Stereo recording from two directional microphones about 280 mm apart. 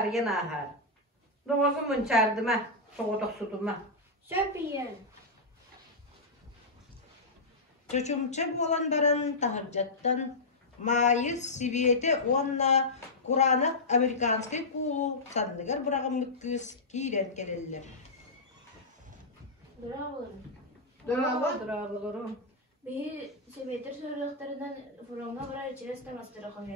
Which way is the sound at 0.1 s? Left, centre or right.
Centre.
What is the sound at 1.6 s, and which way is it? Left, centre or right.
A woman's voice, centre.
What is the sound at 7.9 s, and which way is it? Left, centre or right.
Speech, left.